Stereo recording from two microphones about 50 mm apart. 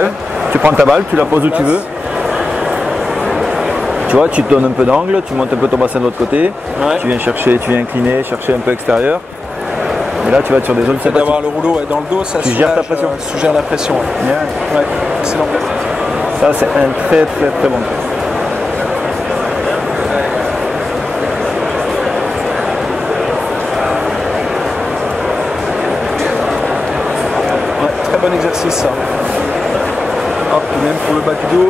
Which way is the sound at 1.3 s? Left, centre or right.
Right.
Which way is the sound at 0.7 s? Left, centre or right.
Centre.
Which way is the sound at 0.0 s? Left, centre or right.
Right.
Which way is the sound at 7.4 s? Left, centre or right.
Right.